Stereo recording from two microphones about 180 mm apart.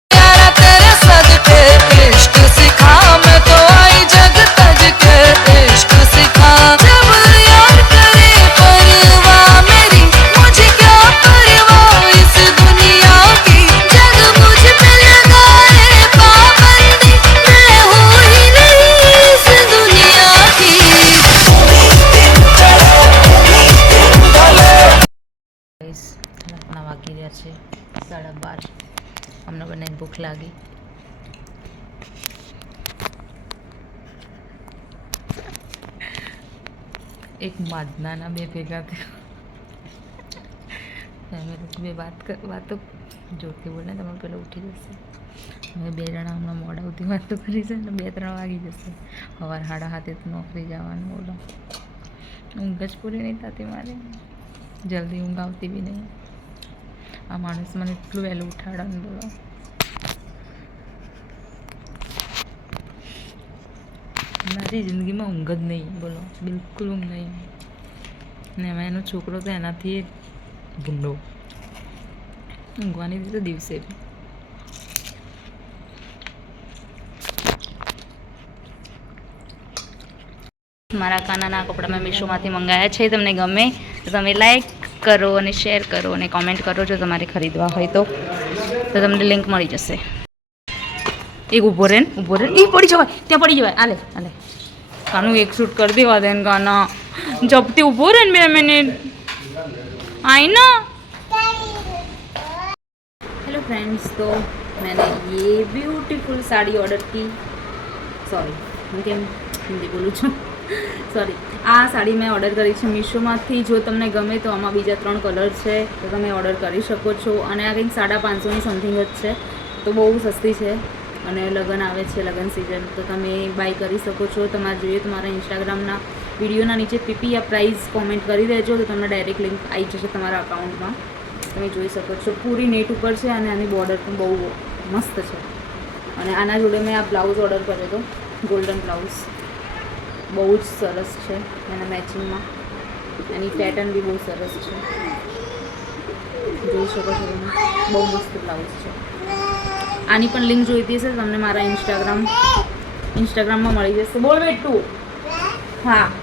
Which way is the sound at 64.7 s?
5° left (ahead or behind).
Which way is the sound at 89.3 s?
5° left (ahead or behind).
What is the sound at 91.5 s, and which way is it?
A woman's voice, 5° left (ahead or behind).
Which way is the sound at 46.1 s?
5° left (ahead or behind).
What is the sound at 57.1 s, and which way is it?
A woman's voice, 10° left (ahead or behind).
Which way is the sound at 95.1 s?
5° left (ahead or behind).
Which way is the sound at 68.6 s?
Centre (ahead or behind).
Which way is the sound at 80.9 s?
5° left (ahead or behind).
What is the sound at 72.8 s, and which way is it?
Speech, 5° left (ahead or behind).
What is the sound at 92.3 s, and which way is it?
Speech, 20° left (ahead or behind).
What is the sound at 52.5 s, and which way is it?
A woman's voice, 10° left (ahead or behind).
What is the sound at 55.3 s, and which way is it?
A woman's voice, 10° left (ahead or behind).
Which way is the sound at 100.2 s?
Centre (ahead or behind).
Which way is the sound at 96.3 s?
10° left (ahead or behind).